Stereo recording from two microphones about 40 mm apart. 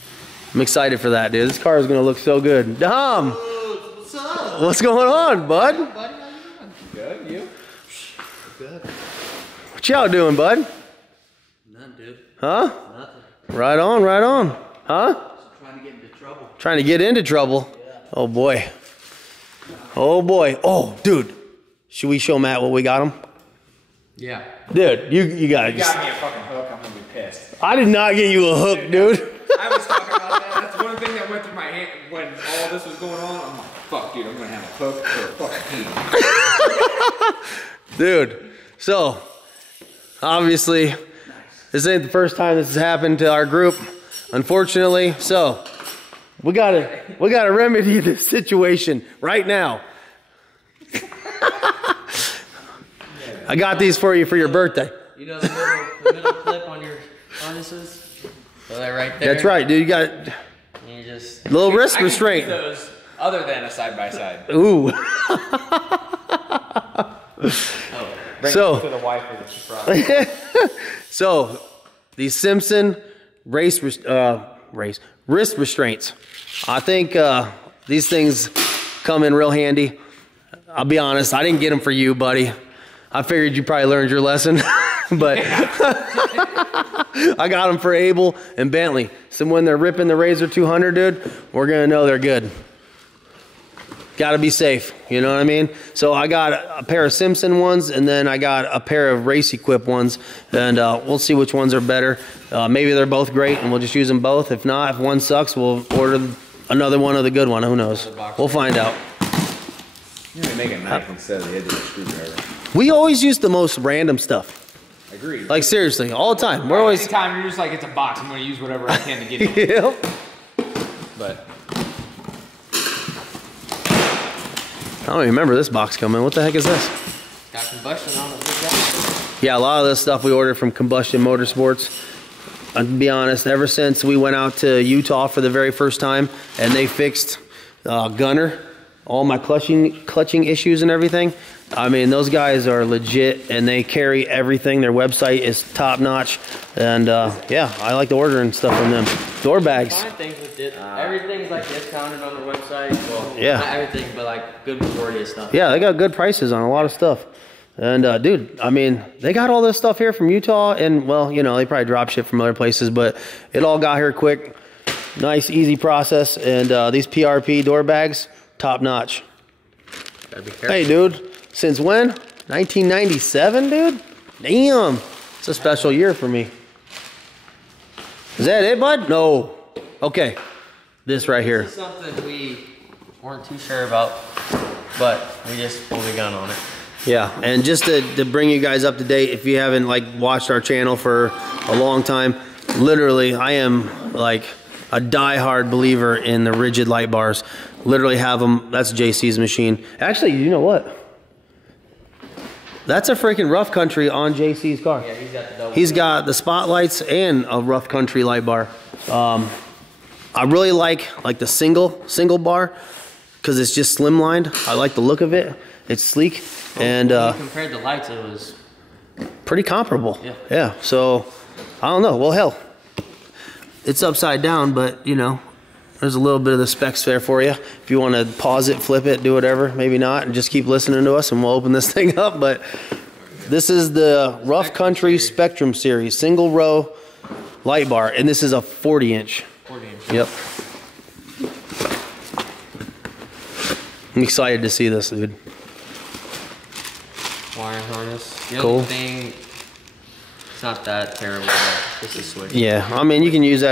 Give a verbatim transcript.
I'm excited for that, dude. This car is gonna look so good. Dom! What's up? What's going on, bud? Hey, buddy, how you doing? Good, you? Good. What y'all doing, bud? Nothing, dude. Huh? Nothing. Right on, right on. Huh? Just trying to get into trouble. Trying to get into trouble? Yeah. Oh, boy. Oh, boy. Oh, dude. Should we show Matt what we got him? Yeah. Dude, you, you got it. You got me a fucking hook, I'm gonna be pissed. I did not get you a hook, dude. I was talking about that. That's one thing that went through my hand when all this was going on. I'm like, fuck, dude, I'm gonna have a hook for a fucking team. Dude, so, obviously, nice. This ain't the first time this has happened to our group, unfortunately. So, we gotta, we gotta remedy this situation right now. I got these for you for your birthday. You know the middle, the middle clip on your harnesses? So that right there. That's right, dude. You got and you just little wrist I restraint. Can use those other than a side by side. Ooh. Oh, bring so it to the wife or the so these Simpson race uh, race wrist restraints. I think uh, these things come in real handy. I'll be honest. I didn't get them for you, buddy. I figured you probably learned your lesson, but I got them for Abel and Bentley. So when they're ripping the Razor two hundred, dude, we're going to know they're good. Got to be safe, you know what I mean? So I got a pair of Simpson ones, and then I got a pair of Race Equip ones, and uh, we'll see which ones are better. Uh, maybe they're both great, and we'll just use them both. If not, if one sucks, we'll order another one of the good one. Who knows? We'll find out. You need to make a knife instead of the edge of the screwdriver. We always use the most random stuff. Agreed. Like seriously, all the time. We're always. Anytime you're just like, it's a box. I'm going to use whatever I can to get it. Yeah. But I don't even remember this box coming. What the heck is this? Got combustion on it. Yeah, a lot of this stuff we ordered from Combustion Motorsports. I'll be honest. Ever since we went out to Utah for the very first time, and they fixed uh, Gunner, all my clutching clutching issues and everything. I mean, those guys are legit, and they carry everything. Their website is top notch, and uh, yeah, I like to order and stuff from them. Door bags. Things with it. Everything's like discounted on their website. Well, yeah, not everything, but like good majority of stuff. Yeah, they got good prices on a lot of stuff. And uh, dude, I mean, they got all this stuff here from Utah, and well, you know, they probably drop shit from other places, but it all got here quick. Nice, easy process, and uh, these P R P door bags, top notch. Gotta be careful. Hey, dude. Since when? nineteen ninety-seven, dude? Damn. It's a special year for me. Is that it, bud? No. Okay. This right here. This is something we weren't too sure about, but we just pulled the gun on it. Yeah, and just to, to bring you guys up to date, if you haven't like watched our channel for a long time, literally I am like a diehard believer in the rigid light bars. Literally have them. That's J C's machine. Actually, you know what? That's a freaking Rough Country on J C's car. Yeah, he's got the double. He's got the spotlights and a Rough Country light bar. Um, I really like like the single single bar because it's just slimlined. I like the look of it. It's sleek, well, and uh, compared to lights, it was pretty comparable. Yeah. Yeah. So I don't know. Well, hell, it's upside down, but you know, there's a little bit of the specs there for you. If you want to pause it, flip it, do whatever, maybe not, and just keep listening to us, and we'll open this thing up. But this is the Rough Country Spectrum Series single row light bar, and this is a forty inch. forty inch. Yep. I'm excited to see this, dude. Wiring harness. The cool. Other thing, it's not that terrible, but this is switch. Yeah, I mean, you can use that.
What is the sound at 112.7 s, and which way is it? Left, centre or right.
Speech, centre.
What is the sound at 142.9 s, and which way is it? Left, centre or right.
A man's voice, left.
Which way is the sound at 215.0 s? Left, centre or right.
Centre.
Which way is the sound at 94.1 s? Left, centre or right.
Centre.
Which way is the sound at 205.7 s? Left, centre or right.
Centre.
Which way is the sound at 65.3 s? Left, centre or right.
Centre.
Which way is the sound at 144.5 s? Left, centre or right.
Left.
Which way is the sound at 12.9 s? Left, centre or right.
Centre.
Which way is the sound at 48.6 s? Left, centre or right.
Centre.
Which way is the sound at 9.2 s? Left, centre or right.
Centre.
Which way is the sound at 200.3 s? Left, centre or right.
Left.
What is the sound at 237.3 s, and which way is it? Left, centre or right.
Speech, centre.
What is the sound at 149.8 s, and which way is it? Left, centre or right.
Speech, left.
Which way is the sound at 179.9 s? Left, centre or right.
Centre.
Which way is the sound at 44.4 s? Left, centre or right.
Centre.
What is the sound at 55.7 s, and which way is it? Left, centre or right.
Snicker, left.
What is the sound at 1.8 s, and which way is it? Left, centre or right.
Speech, left.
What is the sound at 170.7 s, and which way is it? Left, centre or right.
Speech, centre.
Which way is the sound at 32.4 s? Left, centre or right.
Centre.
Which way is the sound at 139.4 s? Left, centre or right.
Left.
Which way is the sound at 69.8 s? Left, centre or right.
Left.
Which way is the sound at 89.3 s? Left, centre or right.
Left.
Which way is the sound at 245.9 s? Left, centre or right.
Centre.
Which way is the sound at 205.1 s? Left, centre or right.
Left.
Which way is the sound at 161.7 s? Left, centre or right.
Left.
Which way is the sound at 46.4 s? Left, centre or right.
Left.